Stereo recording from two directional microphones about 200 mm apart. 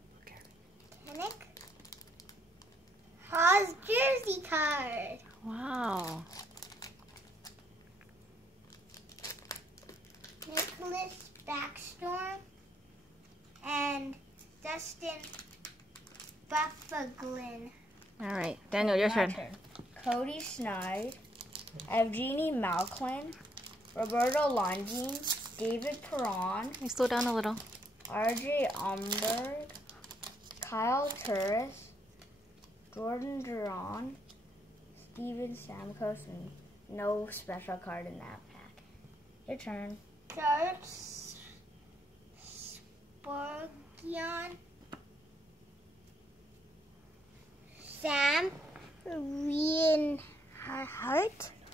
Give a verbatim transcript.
Nick. Haas jersey card. Wow. Nicholas Backstorm and Dustin Buffaglin. All right, Daniel, your turn. turn. Cody Snide, Evgeny Malkin, Roberto Longin, David Perron. You slow down a little. R J Omberg, Kyle Turris, Jordan Duran, Steven Stamkos, and no special card in that pack. Your turn. George Spurgeon, Sam Reinhardt,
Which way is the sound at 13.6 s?
10° right (ahead or behind).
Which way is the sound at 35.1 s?
10° left (ahead or behind).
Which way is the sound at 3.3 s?
10° right (ahead or behind).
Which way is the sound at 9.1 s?
15° left (ahead or behind).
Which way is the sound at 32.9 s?
15° left (ahead or behind).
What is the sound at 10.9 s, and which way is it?
Child singing, 10° right (ahead or behind).